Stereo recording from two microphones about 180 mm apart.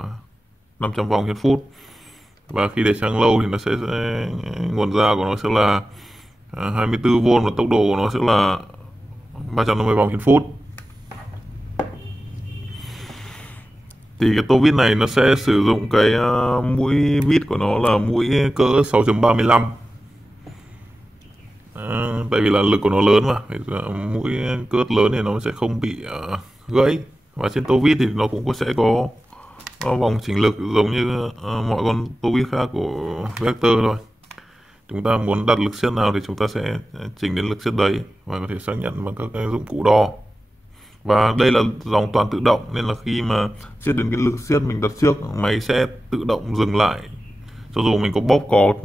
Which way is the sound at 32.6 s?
Centre (ahead or behind).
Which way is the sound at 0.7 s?
5° left (ahead or behind).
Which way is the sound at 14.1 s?
Centre (ahead or behind).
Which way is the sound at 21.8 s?
10° right (ahead or behind).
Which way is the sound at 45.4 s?
Centre (ahead or behind).